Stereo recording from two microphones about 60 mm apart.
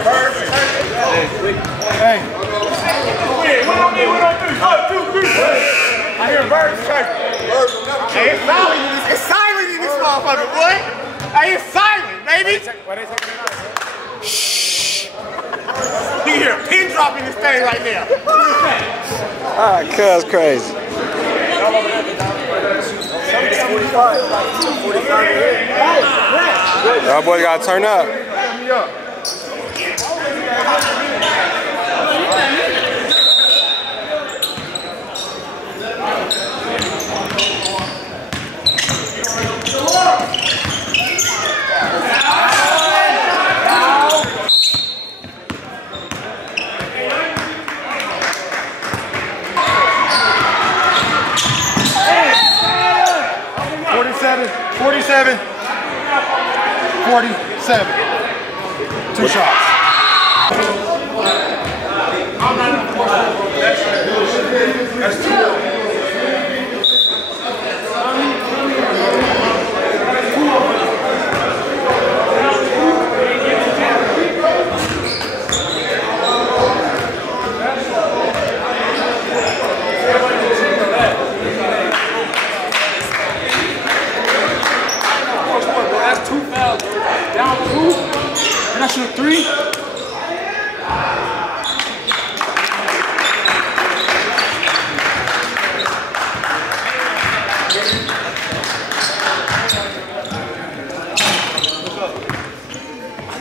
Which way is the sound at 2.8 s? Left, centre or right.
Centre.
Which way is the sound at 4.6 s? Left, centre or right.
Centre.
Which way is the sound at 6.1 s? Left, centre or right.
Left.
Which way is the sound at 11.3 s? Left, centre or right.
Centre.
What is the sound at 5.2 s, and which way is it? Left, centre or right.
Battle cry, centre.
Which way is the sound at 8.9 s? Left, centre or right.
Right.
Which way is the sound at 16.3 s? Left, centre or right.
Centre.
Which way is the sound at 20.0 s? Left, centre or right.
Centre.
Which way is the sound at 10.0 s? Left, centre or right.
Right.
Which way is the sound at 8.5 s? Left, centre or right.
Right.